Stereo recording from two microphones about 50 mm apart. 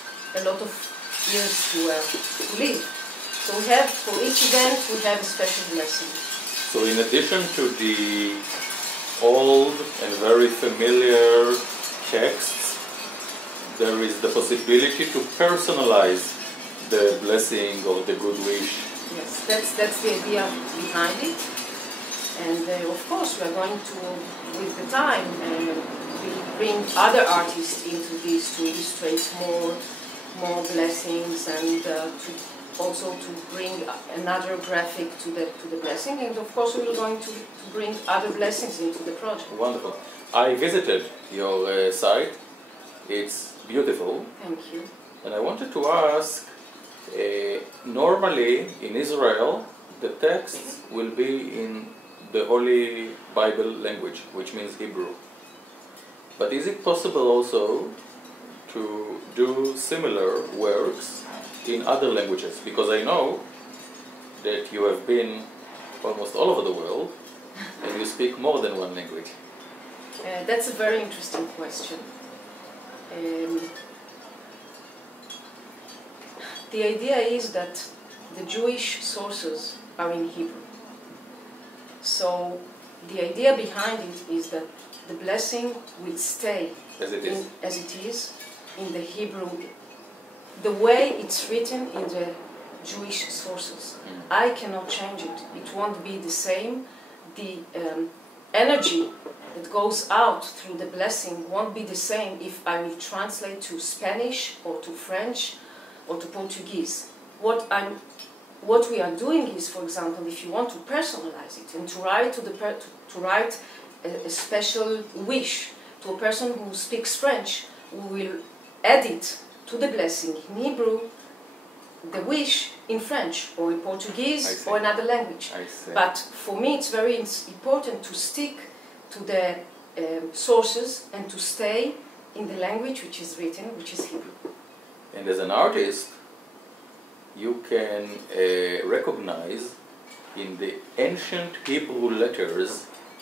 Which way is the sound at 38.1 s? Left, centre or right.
Centre.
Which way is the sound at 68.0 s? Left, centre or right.
Right.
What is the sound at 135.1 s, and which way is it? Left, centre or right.
Speech, right.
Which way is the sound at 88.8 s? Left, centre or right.
Left.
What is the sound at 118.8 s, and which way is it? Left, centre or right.
A woman's voice, centre.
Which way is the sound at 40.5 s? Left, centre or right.
Right.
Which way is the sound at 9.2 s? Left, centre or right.
Right.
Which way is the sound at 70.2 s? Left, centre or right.
Centre.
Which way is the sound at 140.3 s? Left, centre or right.
Right.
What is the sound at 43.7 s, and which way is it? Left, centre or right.
Speech, right.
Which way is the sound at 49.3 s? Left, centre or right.
Right.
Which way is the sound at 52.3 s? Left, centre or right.
Right.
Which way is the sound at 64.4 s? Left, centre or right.
Right.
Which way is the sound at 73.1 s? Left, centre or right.
Centre.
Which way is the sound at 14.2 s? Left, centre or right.
Right.